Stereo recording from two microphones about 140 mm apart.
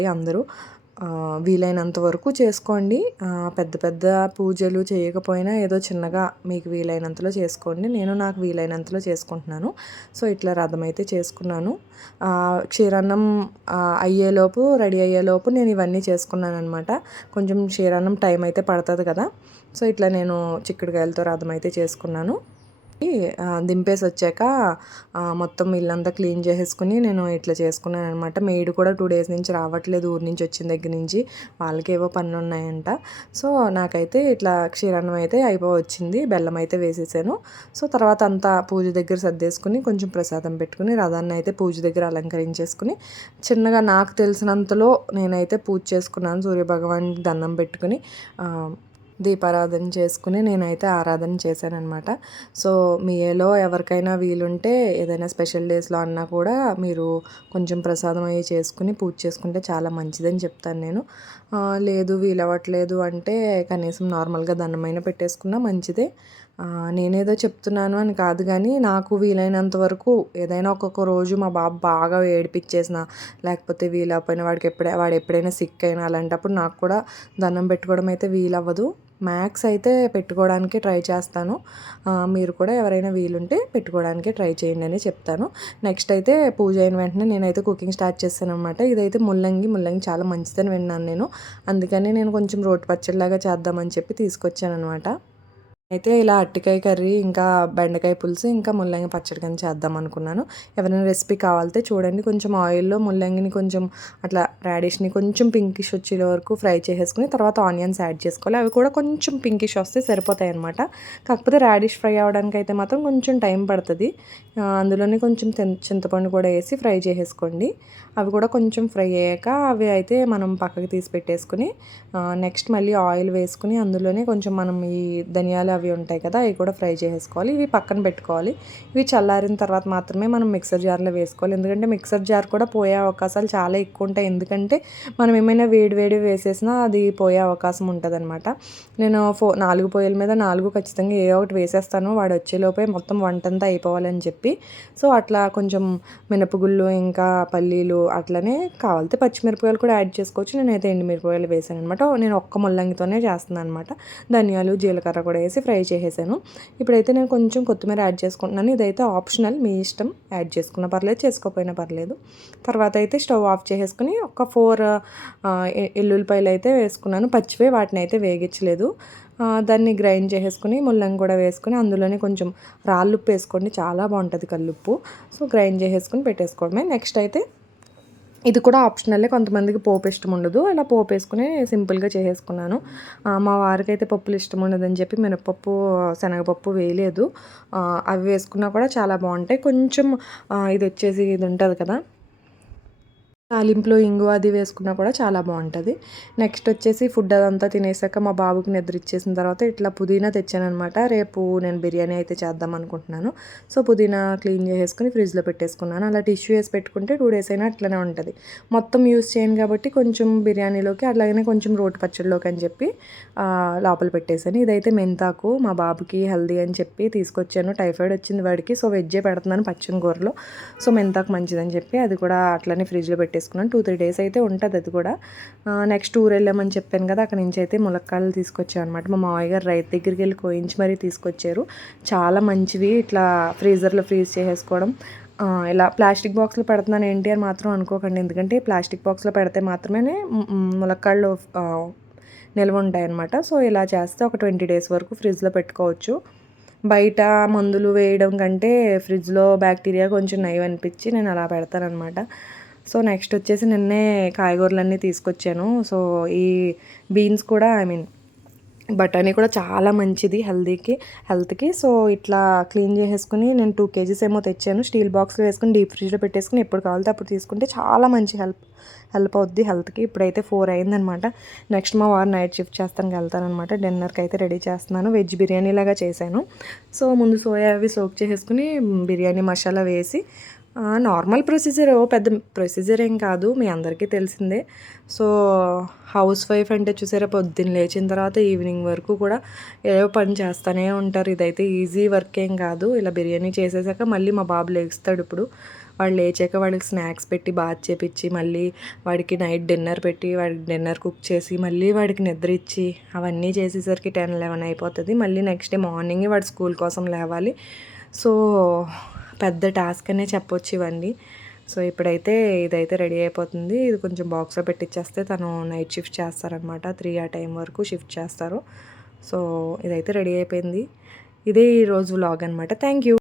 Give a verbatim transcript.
అందరూ వీలైనంత వరకు చేసుకోండి. పెద్ద పెద్ద పూజలు చేయకపోయినా ఏదో చిన్నగా మీకు వీలైనంతలో చేసుకోండి. నేను నాకు వీలైనంతలో చేసుకుంటున్నాను. సో ఇట్లా రథం అయితే చేసుకున్నాను. క్షీరాన్నం అయ్యేలోపు రెడీ అయ్యేలోపు నేను ఇవన్నీ చేసుకున్నాను అనమాట. కొంచెం క్షీరాన్నం టైం అయితే పడుతుంది కదా. సో ఇట్లా నేను చిక్కుడుకాయలతో రథం అయితే చేసుకున్నాను. దింపేసి వచ్చాక మొత్తం ఇల్లంతా క్లీన్ చేసేసుకుని నేను ఇట్లా చేసుకున్నాను అనమాట. మెయిడ్ కూడా టూ డేస్ నుంచి రావట్లేదు ఊరి నుంచి వచ్చిన దగ్గర నుంచి. వాళ్ళకి ఏవో పనులు ఉన్నాయంట. సో నాకైతే ఇట్లా క్షీరాన్నం అయితే అయిపో వచ్చింది. బెల్లం అయితే వేసేసాను. సో తర్వాత అంతా పూజ దగ్గర సర్దేసుకుని కొంచెం ప్రసాదం పెట్టుకుని రథాన్ని అయితే పూజ దగ్గర అలంకరించేసుకుని చిన్నగా నాకు తెలిసినంతలో నేనైతే పూజ చేసుకున్నాను. సూర్యభగవానికి దండం పెట్టుకుని దీపారాధన చేసుకుని నేనైతే ఆరాధన చేశాను అనమాట. సో మీలో ఎవరికైనా వీలుంటే ఏదైనా స్పెషల్ డేస్లో అన్నా కూడా మీరు కొంచెం ప్రసాదం అయ్యి చేసుకుని పూజ చేసుకుంటే చాలా మంచిదని చెప్తాను నేను. లేదు వీలవ్వట్లేదు అంటే కనీసం నార్మల్గా దండమైన పెట్టేసుకున్నా మంచిదే. నేనేదో చెప్తున్నాను అని కాదు, కానీ నాకు వీలైనంత వరకు ఏదైనా ఒక్కొక్క రోజు మా బాబు బాగా ఏడిపించేసిన లేకపోతే వీలైపోయిన వాడికి ఎప్పుడై వాడు ఎప్పుడైనా సిక్ అయినా అలాంటప్పుడు నాకు కూడా దండం పెట్టుకోవడం అయితే వీలవ్వదు. మ్యాక్స్ అయితే పెట్టుకోవడానికి ట్రై చేస్తాను. మీరు కూడా ఎవరైనా వీలుంటే పెట్టుకోవడానికి ట్రై చేయండి అని చెప్తాను. నెక్స్ట్ అయితే పూజ అయిన వెంటనే నేనైతే కుకింగ్ స్టార్ట్ చేస్తాను అనమాట. ఇదైతే ముల్లంగి ముల్లంగి చాలా మంచిదని విన్నాను నేను. అందుకని నేను కొంచెం రోటి పచ్చడిలాగా చేద్దామని చెప్పి తీసుకొచ్చాను అనమాట. అయితే ఇలా అరటికాయ కర్రీ ఇంకా బెండకాయ పులుసు ఇంకా ముల్లంగి పచ్చడి కానీ చేద్దాం అనుకున్నాను. ఎవరైనా రెసిపీ కావాలితే చూడండి. కొంచెం ఆయిల్లో ముల్లంగిని కొంచెం అట్లా రాడిష్ని కొంచెం పింకిష్ వచ్చే వరకు ఫ్రై చేసేసుకుని తర్వాత ఆనియన్స్ యాడ్ చేసుకోవాలి. అవి కూడా కొంచెం పింకిష్ వస్తే సరిపోతాయి అనమాట. కాకపోతే రాడిష్ ఫ్రై అవ్వడానికి అయితే మాత్రం కొంచెం టైం పడుతుంది. అందులోనే కొంచెం చింతపండు కూడా వేసి ఫ్రై చేసేసుకోండి. అవి కూడా కొంచెం ఫ్రై అయ్యాక అవి అయితే మనం పక్కకి తీసి పెట్టేసుకుని నెక్స్ట్ మళ్ళీ ఆయిల్ వేసుకుని అందులోనే కొంచెం మనం ఈ ధనియాలు అవి ఉంటాయి కదా అవి కూడా ఫ్రై చేసేసుకోవాలి. ఇవి పక్కన పెట్టుకోవాలి. ఇవి చల్లారిన తర్వాత మాత్రమే మనం మిక్సర్ జార్లో వేసుకోవాలి. ఎందుకంటే మిక్సర్ జార్ కూడా పోయే అవకాశాలు చాలా ఎక్కువ ఉంటాయి. ఎందుకంటే మనం ఏమైనా వేడి వేడి వేసేసినా అది పోయే అవకాశం ఉంటుంది అనమాట. నేను ఫో నాలుగు పొయ్యిల మీద నాలుగు ఖచ్చితంగా ఏ ఒకటి వేసేస్తాను వాడు వచ్చేలోపే మొత్తం వంటంతా అయిపోవాలని చెప్పి. సో అట్లా కొంచెం మినపగుళ్ళు ఇంకా పల్లీలు అట్లనే కావాలితే పచ్చిమిరపకాయలు కూడా యాడ్ చేసుకోవచ్చు. నేనైతే ఎండుమిరపకాయలు వేసాను అనమాట. నేను ఒక్క ముల్లంగితోనే చేస్తున్నాను అనమాట. ధనియాలు జీలకర్ర కూడా వేసి ఫ్రై చేసేసాను. ఇప్పుడైతే నేను కొంచెం కొత్తిమీర యాడ్ చేసుకుంటున్నాను. ఇదైతే ఆప్షనల్, మీ ఇష్టం, యాడ్ చేసుకున్న పర్లేదు చేసుకోకపోయినా పర్లేదు. తర్వాత అయితే స్టవ్ ఆఫ్ చేసేసుకుని ఒక ఫోర్ ఎల్లుల్లిపాయలు అయితే వేసుకున్నాను. పచ్చివే, వాటిని అయితే వేగించలేదు. దాన్ని గ్రైండ్ చేసేసుకుని ముల్లంగి కూడా వేసుకుని అందులోనే కొంచెం రాళ్ళుప్పు వేసుకోండి, చాలా బాగుంటుంది కల్లుప్పు. సో గ్రైండ్ చేసేసుకుని పెట్టేసుకోవడమే. నెక్స్ట్ అయితే ఇది కూడా ఆప్షనల్లే, కొంతమందికి పోపు ఇష్టం ఉండదు. ఇలా పోపు వేసుకుని సింపుల్గా చేసేసుకున్నాను. మా వారికి అయితే పప్పులు ఇష్టం ఉండదని చెప్పి మినపప్పు శనగపప్పు వేయలేదు. అవి వేసుకున్నా కూడా చాలా బాగుంటాయి. కొంచెం ఇది వచ్చేసి ఇది ఉంటుంది కదా, తాలింపులో ఇంగు అది వేసుకున్నా కూడా చాలా బాగుంటుంది. నెక్స్ట్ వచ్చేసి ఫుడ్ అదంతా తినేసాక మా బాబుకి నిద్ర ఇచ్చేసిన తర్వాత ఇట్లా పుదీనా తెచ్చానమాట. రేపు నేను బిర్యానీ అయితే చేద్దాం అనుకుంటున్నాను. సో పుదీనా క్లీన్ చేసేసుకుని ఫ్రిడ్జ్లో పెట్టేసుకున్నాను. అలా టిష్యూ వేసి పెట్టుకుంటే టూ డేస్ అయినా అట్లనే ఉంటుంది. మొత్తం యూస్ చేయను కాబట్టి కొంచెం బిర్యానీలోకి, అలాగనే కొంచెం రోటి పచ్చడిలోకి అని చెప్పి లోపల పెట్టేసాను. ఇదైతే మెంతాకు మా బాబుకి హెల్దీ అని చెప్పి తీసుకొచ్చాను. టైఫాయిడ్ వచ్చింది వాడికి, సో వెజ్జే పెడుతున్నాను పచ్చని కూరలో. సో మెంతాకు మంచిదని చెప్పి అది కూడా అట్లనే ఫ్రిడ్జ్లో పెట్టి వేసుకున్నాను. టూ త్రీ డేస్ అయితే ఉంటుంది అది కూడా. నెక్స్ట్ ఊరు వెళ్ళామని చెప్పాను కదా, అక్కడ నుంచి అయితే ములక్కాయలు తీసుకొచ్చాను అనమాట. మా మామయ్య గారు రైతు దగ్గరికి వెళ్ళి కోయించి మరీ తీసుకొచ్చారు. చాలా మంచివి ఇట్లా ఫ్రీజర్లో ఫ్రీజ్ చేసేసుకోవడం. ఇలా ప్లాస్టిక్ బాక్స్లో పెడుతున్నాను ఏంటి అని మాత్రం అనుకోకండి, ఎందుకంటే ప్లాస్టిక్ బాక్స్లో పెడితే మాత్రమే ములక్కాయలు నిల్వ ఉంటాయన్నమాట. సో ఇలా చేస్తే ఒక ట్వంటీ డేస్ వరకు ఫ్రిడ్జ్లో పెట్టుకోవచ్చు. బయట మందులు వేయడం కంటే ఫ్రిడ్జ్లో బ్యాక్టీరియా కొంచెం నయం అనిపించి నేను అలా పెడతానమాట. సో నెక్స్ట్ వచ్చేసి నిన్నే కాయగూరలన్నీ తీసుకొచ్చాను. సో ఈ బీన్స్ కూడా ఐ మీన్ బఠానీ కూడా చాలా మంచిది హెల్దీకి హెల్త్కి. సో ఇట్లా క్లీన్ చేసేసుకుని నేను టూ కేజీస్ ఏమో తెచ్చాను. స్టీల్ బాక్స్లో వేసుకుని డీప్ ఫ్రిడ్జ్లో పెట్టేసుకుని ఎప్పుడు కావాలితే అప్పుడు తీసుకుంటే చాలా మంచి హెల్ప్ హెల్ప్ అవుద్ది హెల్త్కి. ఇప్పుడైతే ఫోర్ అయిందనమాట. నెక్స్ట్ మా వారు నైట్ షిఫ్ట్ చేస్తానికి వెళ్తానమాట. డిన్నర్కి అయితే రెడీ చేస్తున్నాను. వెజ్ బిర్యానీ లాగా చేశాను. సో ముందు సోయా అవి సోక్ చేసేసుకుని బిర్యానీ మసాలా వేసి, నార్మల్ ప్రొసీజర్, పెద్ద ప్రొసీజర్ ఏం కాదు, మీ అందరికీ తెలిసిందే. సో హౌస్ వైఫ్ అంటే చూసారా, పొద్దున్న లేచిన తర్వాత ఈవినింగ్ వరకు కూడా ఏదో పని చేస్తూనే ఉంటారు. ఇదైతే ఈజీ వర్క్ ఏం కాదు. ఇలా బిర్యానీ చేసేసాక మళ్ళీ మా బాబు లేస్తాడు. ఇప్పుడు వాడు లేచాక వాడికి స్నాక్స్ పెట్టి బాత్ చేపించి, మళ్ళీ వాడికి నైట్ డిన్నర్ పెట్టి, వాడికి డిన్నర్ కుక్ చేసి, మళ్ళీ వాడికి నిద్ర ఇచ్చి, అవన్నీ చేసేసరికి టెన్ లెవెన్ అయిపోతుంది. మళ్ళీ నెక్స్ట్ డే మార్నింగే వాడు స్కూల్ కోసం లేవాలి. సో పెద్ద టాస్క్ అనే చెప్పొచ్చు ఇవన్నీ. సో ఇప్పుడైతే ఇదైతే రెడీ అయిపోతుంది. ఇది కొంచెం బాక్స్లో పెట్టిచ్చేస్తే తను నైట్ షిఫ్ట్ చేస్తారనమాట. త్రీ ఆ టైం వరకు షిఫ్ట్ చేస్తారు. సో ఇదైతే రెడీ అయిపోయింది. ఇదే ఈరోజు వ్లాగ్ అనమాట. Thank you.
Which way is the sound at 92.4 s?
25° right (ahead or behind).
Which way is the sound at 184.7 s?
5° right (ahead or behind).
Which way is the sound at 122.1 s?
30° right (ahead or behind).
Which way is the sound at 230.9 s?
10° right (ahead or behind).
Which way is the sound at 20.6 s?
20° right (ahead or behind).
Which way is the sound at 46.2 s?
25° right (ahead or behind).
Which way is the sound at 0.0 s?
30° right (ahead or behind).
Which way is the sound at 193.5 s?
35° right (ahead or behind).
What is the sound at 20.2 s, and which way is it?
Speech, 10° right (ahead or behind).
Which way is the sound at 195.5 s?
15° right (ahead or behind).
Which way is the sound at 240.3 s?
Centre (ahead or behind).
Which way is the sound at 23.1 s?
30° right (ahead or behind).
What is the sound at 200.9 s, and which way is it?
Speech, 20° right (ahead or behind).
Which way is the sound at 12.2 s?
25° right (ahead or behind).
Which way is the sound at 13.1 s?
15° right (ahead or behind).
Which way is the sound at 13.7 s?
30° right (ahead or behind).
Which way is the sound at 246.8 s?
25° right (ahead or behind).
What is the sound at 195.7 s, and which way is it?
Speech, 30° right (ahead or behind).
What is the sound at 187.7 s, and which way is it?
A woman's voice, 5° left (ahead or behind).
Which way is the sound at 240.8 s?
15° right (ahead or behind).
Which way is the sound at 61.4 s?
35° right (ahead or behind).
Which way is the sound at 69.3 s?
30° right (ahead or behind).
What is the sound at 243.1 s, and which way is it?
Speech, 15° right (ahead or behind).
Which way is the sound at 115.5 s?
20° right (ahead or behind).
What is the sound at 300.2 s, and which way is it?
A woman's voice, 5° right (ahead or behind).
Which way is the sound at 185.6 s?
20° right (ahead or behind).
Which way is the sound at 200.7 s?
10° right (ahead or behind).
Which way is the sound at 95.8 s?
45° right (ahead or behind).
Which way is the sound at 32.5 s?
30° right (ahead or behind).